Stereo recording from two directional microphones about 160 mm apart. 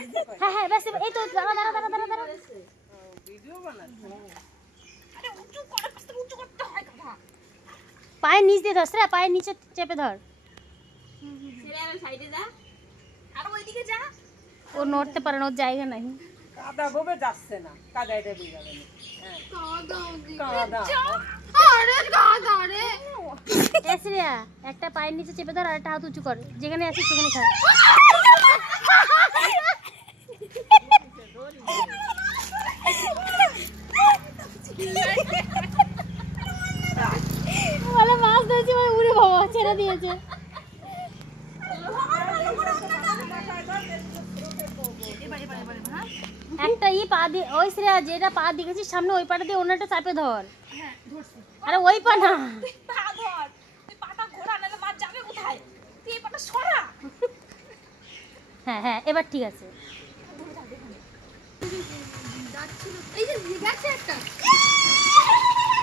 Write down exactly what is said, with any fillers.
হ্যাঁ হ্যাঁ ব্যাস এই তো দাঁড়া দাঁড়া দাঁড়া দাঁড়া দাঁড়া ভিডিও বানাচ্ছ আরে উঁচু করে আস্তে উঁচু করতে হয় কথা পায়ের নিচ দিয়ে ধর রে পায়ের নিচে চেপে ধর ছেলে আর সাইডে যা আর ওইদিকে যা ও নড়তে পারে না ওর জায়গা নাই কাদা গোবে যাচ্ছে না কাদা এটা দিয়ে যাবে না হ্যাঁ কাদা ওদিকে কাদা আরে কাদা রে এসরিয়া একটা পায়ের নিচে চেপে ধর আর একটা হাত উঁচু কর যেখানে আছিস সেখানে থাক বলে মাছ ধরছি মানে উড়ে বাবা ছেড়ে দিয়েছে একটা ই পা দিয়ে ওই শ্রেয়া যেটা পা দিয়েছিস সামনে ওই পাটা দিয়ে অন্যটা চাপে ধর হ্যাঁ ধরছি আরে ওই পা না তুই পা ধর তুই পাটা ঘোরা নালে মাছ যাবে কোথায় তুই এই পাটা সরা হ্যাঁ হ্যাঁ এবার ঠিক আছে যাচ্ছিল এই যে গেছে একটা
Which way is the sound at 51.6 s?
Centre (ahead or behind).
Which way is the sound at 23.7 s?
10° right (ahead or behind).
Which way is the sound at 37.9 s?
25° left (ahead or behind).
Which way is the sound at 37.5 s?
40° left (ahead or behind).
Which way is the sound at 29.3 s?
40° left (ahead or behind).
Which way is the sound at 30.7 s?
30° left (ahead or behind).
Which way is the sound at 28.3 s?
10° left (ahead or behind).